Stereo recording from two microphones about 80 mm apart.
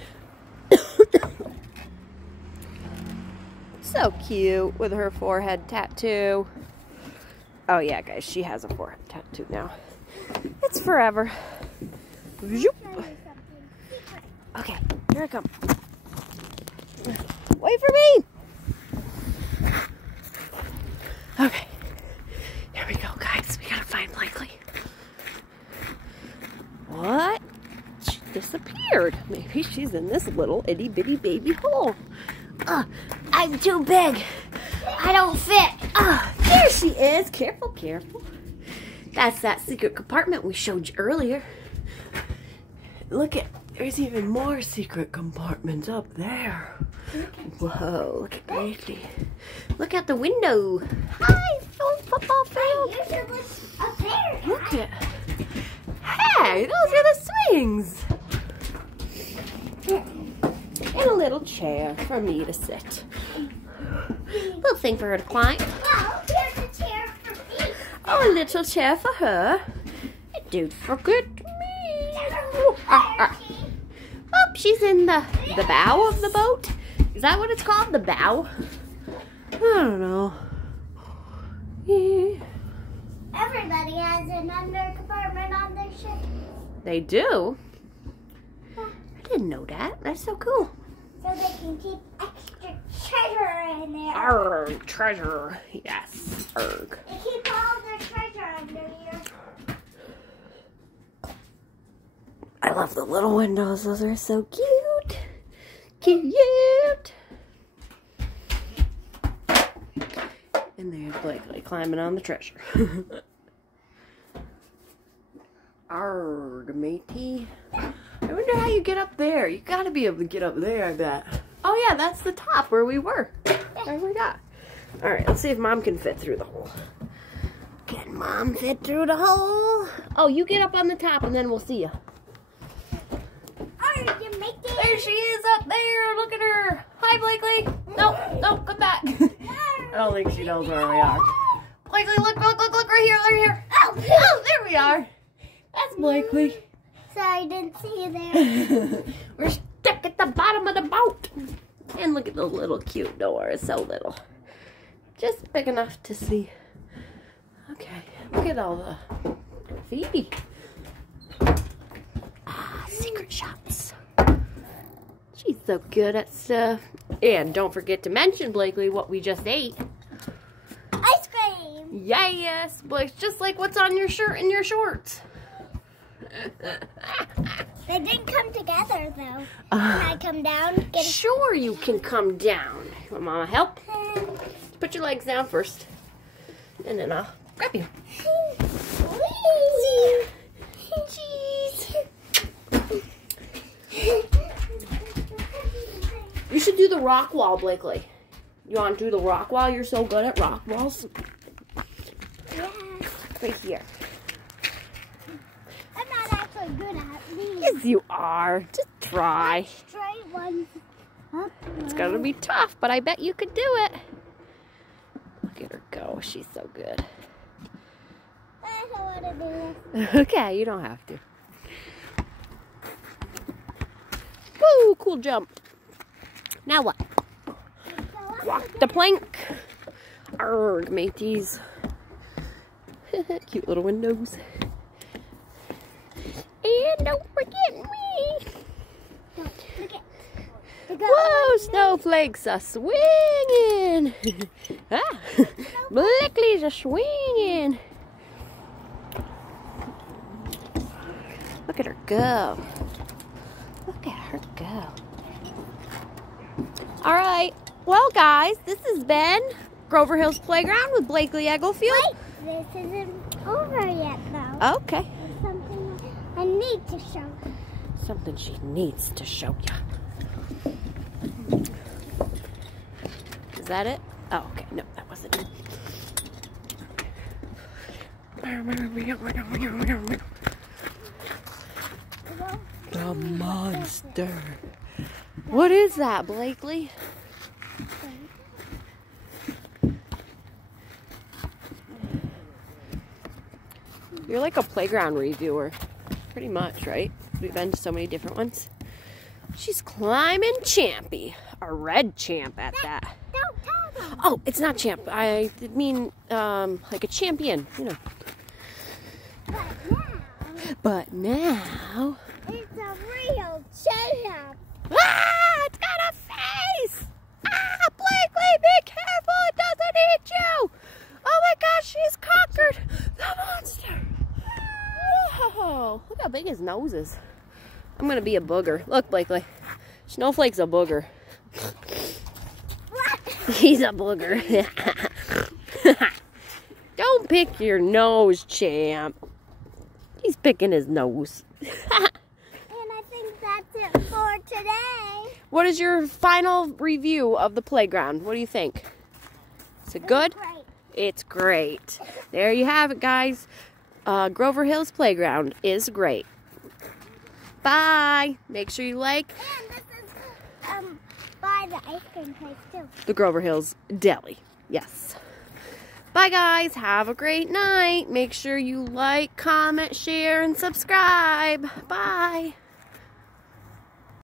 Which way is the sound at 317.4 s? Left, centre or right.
Centre.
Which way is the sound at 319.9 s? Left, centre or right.
Centre.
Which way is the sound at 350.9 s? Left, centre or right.
Centre.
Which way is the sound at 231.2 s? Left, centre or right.
Right.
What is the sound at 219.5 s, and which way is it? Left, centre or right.
A woman's voice, centre.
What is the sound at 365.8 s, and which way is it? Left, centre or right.
Speech, centre.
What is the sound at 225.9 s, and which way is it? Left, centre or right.
Walk, left.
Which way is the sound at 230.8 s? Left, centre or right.
Centre.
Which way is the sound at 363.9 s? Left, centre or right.
Centre.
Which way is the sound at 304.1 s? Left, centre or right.
Centre.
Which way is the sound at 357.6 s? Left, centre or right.
Centre.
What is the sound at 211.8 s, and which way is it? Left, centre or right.
A woman's voice, centre.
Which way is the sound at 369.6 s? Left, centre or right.
Centre.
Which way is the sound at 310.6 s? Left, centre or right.
Centre.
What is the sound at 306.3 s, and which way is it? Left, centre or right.
A woman's voice, centre.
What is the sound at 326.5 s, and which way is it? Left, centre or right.
Speech, left.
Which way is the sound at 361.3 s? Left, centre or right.
Centre.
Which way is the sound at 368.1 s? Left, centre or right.
Centre.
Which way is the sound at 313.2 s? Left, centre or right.
Right.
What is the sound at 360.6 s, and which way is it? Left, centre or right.
Gasp, left.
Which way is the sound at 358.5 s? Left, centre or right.
Centre.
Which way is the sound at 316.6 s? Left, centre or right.
Centre.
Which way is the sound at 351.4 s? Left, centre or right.
Left.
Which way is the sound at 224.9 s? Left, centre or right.
Centre.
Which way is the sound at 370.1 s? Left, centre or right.
Centre.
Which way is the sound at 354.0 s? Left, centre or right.
Centre.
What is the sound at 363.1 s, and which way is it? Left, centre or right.
Speech, centre.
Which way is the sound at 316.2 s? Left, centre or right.
Centre.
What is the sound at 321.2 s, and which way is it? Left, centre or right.
Speech, centre.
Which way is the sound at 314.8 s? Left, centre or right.
Centre.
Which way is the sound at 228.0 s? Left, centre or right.
Right.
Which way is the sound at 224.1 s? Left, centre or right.
Left.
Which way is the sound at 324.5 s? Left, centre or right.
Right.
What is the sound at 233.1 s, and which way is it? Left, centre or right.
A woman's voice, centre.